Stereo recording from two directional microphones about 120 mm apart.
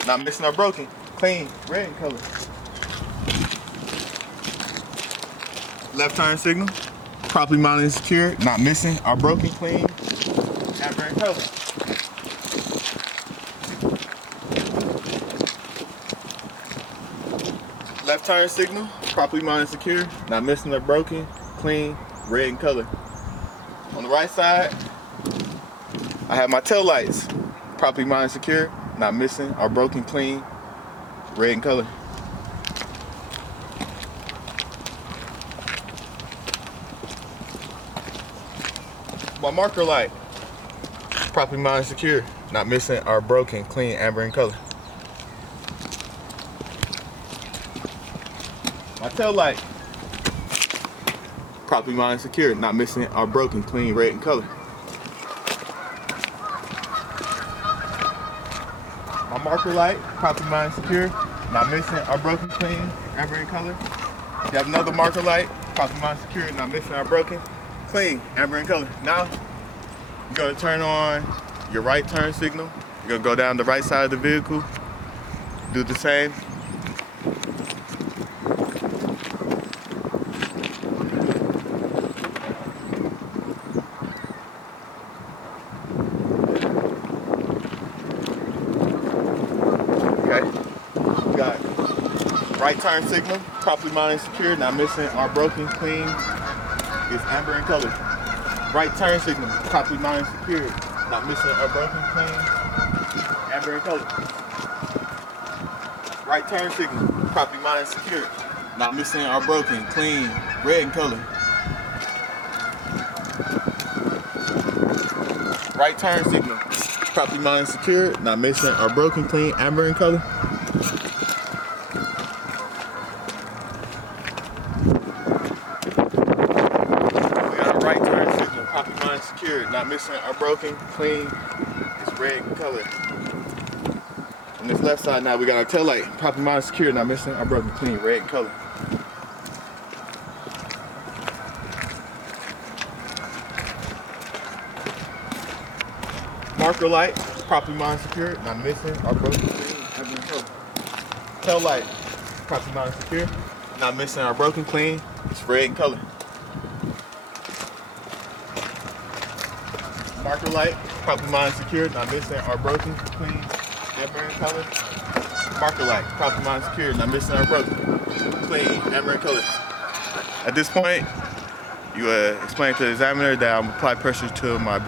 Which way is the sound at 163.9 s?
40° right (ahead or behind).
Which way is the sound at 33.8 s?
15° left (ahead or behind).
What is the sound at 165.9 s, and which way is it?
Speech, 20° right (ahead or behind).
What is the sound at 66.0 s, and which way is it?
Speech, 5° left (ahead or behind).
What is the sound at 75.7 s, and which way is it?
Speech, centre (ahead or behind).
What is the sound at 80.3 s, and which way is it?
Walk, centre (ahead or behind).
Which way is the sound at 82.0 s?
10° left (ahead or behind).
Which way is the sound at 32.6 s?
25° left (ahead or behind).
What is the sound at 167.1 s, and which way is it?
Speech, 40° right (ahead or behind).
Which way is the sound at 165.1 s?
5° right (ahead or behind).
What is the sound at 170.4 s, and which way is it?
Speech, 5° right (ahead or behind).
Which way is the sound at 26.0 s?
25° left (ahead or behind).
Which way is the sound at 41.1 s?
20° left (ahead or behind).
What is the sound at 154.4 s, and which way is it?
Speech, 40° right (ahead or behind).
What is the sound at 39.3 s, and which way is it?
Speech, 5° left (ahead or behind).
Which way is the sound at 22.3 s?
25° left (ahead or behind).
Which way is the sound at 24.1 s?
40° left (ahead or behind).